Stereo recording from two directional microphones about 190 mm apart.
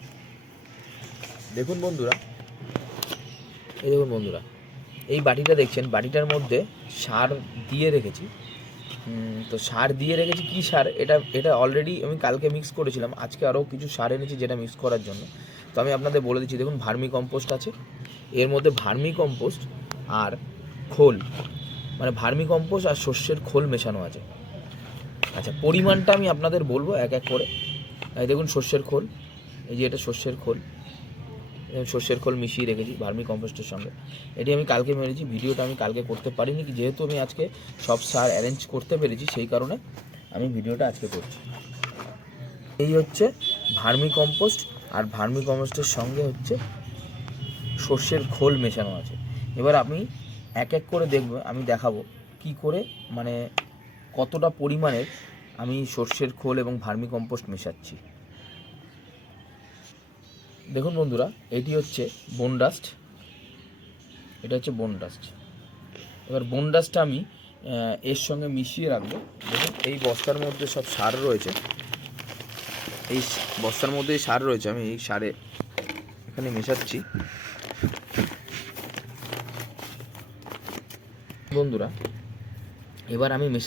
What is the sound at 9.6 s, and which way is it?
Speech, 20° left (ahead or behind).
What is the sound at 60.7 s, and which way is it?
Speech, 25° left (ahead or behind).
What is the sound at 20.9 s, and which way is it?
Speech, 20° left (ahead or behind).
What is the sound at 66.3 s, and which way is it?
Speech, 20° left (ahead or behind).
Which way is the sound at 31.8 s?
25° left (ahead or behind).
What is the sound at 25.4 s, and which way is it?
Speech, 20° left (ahead or behind).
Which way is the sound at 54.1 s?
30° left (ahead or behind).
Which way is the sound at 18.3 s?
35° left (ahead or behind).